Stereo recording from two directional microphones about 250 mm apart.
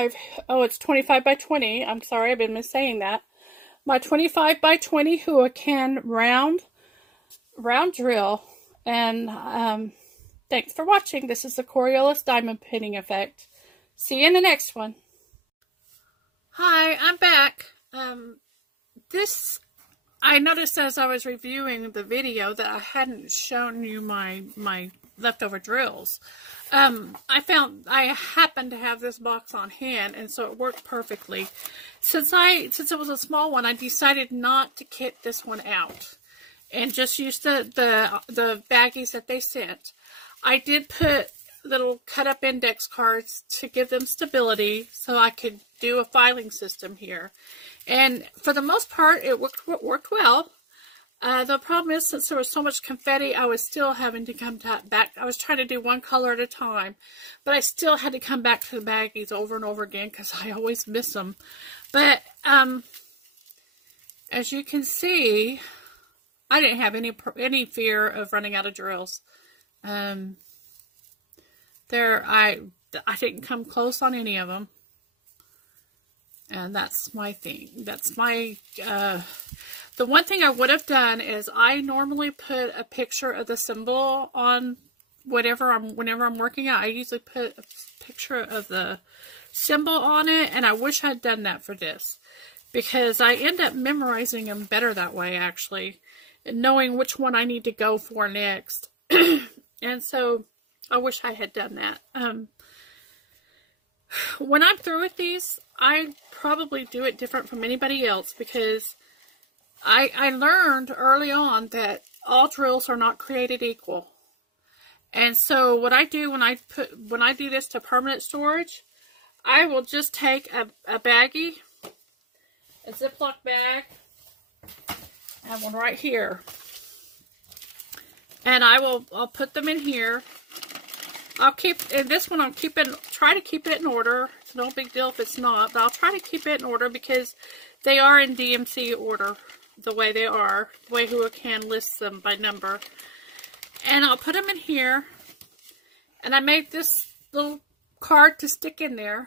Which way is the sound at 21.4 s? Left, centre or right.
Right.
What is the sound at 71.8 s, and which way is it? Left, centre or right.
Speech, right.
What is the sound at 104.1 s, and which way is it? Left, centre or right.
Speech, right.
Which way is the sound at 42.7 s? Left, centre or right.
Right.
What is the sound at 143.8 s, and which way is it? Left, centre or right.
Speech, right.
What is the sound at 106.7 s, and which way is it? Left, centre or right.
A woman's voice, right.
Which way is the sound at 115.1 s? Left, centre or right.
Right.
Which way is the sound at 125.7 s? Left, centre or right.
Right.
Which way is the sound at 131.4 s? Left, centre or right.
Right.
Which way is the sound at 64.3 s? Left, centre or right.
Right.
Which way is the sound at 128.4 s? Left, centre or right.
Right.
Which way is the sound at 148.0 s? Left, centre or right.
Right.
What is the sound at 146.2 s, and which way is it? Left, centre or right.
Speech, right.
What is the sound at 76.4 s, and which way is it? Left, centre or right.
A woman's voice, right.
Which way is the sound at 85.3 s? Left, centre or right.
Right.